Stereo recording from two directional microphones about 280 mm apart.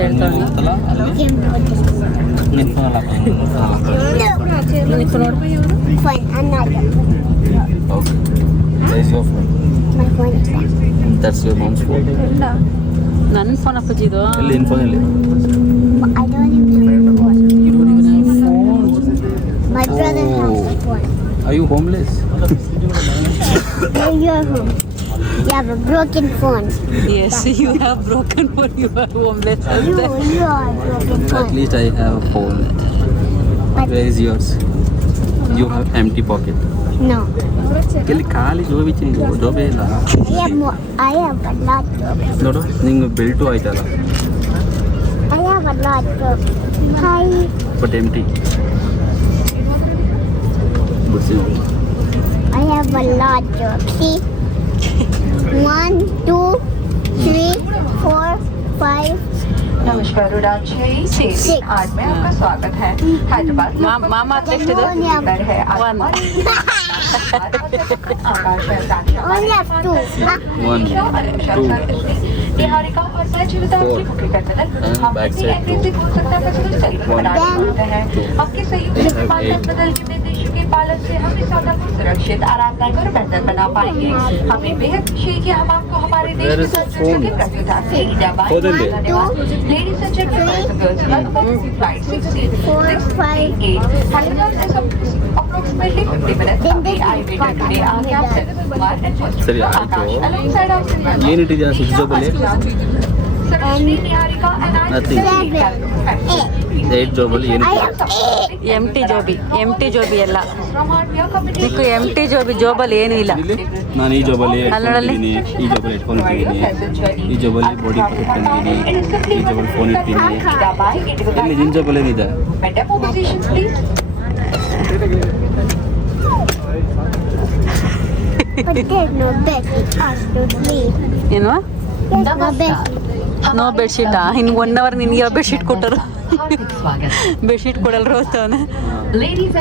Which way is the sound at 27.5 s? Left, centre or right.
Right.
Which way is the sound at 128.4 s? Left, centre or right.
Centre.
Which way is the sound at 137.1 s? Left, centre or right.
Right.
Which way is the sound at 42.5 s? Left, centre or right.
Centre.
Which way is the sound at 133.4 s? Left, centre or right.
Centre.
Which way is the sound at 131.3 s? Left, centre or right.
Centre.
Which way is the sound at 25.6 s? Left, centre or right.
Centre.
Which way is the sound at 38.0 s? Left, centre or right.
Centre.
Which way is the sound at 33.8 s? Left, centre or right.
Centre.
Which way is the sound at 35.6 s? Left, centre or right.
Centre.